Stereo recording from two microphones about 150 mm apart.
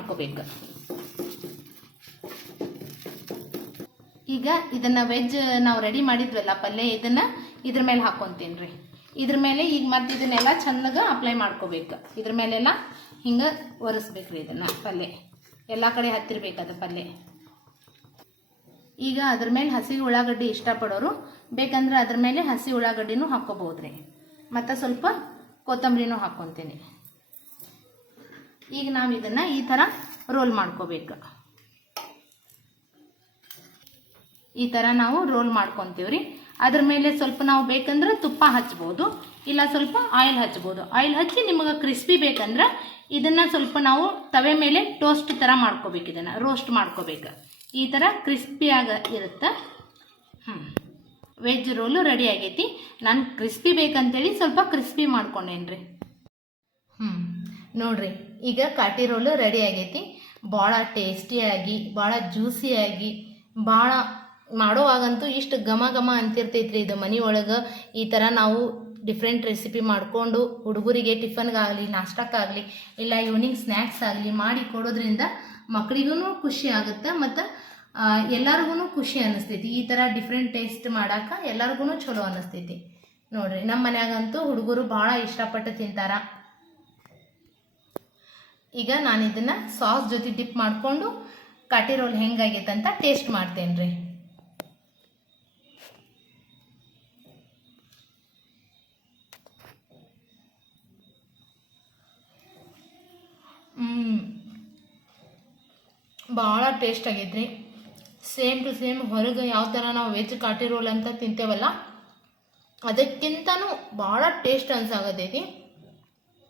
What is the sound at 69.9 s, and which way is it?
A woman's voice, 30° right (ahead or behind).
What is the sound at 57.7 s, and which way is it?
A woman's voice, 20° right (ahead or behind).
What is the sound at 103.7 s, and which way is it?
Speech, 15° right (ahead or behind).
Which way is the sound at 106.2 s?
25° right (ahead or behind).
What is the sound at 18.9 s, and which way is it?
A woman's voice, 20° left (ahead or behind).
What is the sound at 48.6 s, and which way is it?
A woman's voice, 30° left (ahead or behind).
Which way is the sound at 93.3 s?
25° right (ahead or behind).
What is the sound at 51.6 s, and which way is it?
A woman's voice, 30° left (ahead or behind).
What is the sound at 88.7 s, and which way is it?
A woman's voice, 25° right (ahead or behind).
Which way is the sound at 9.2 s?
40° left (ahead or behind).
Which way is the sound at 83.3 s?
20° right (ahead or behind).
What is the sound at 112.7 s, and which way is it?
A woman's voice, 25° right (ahead or behind).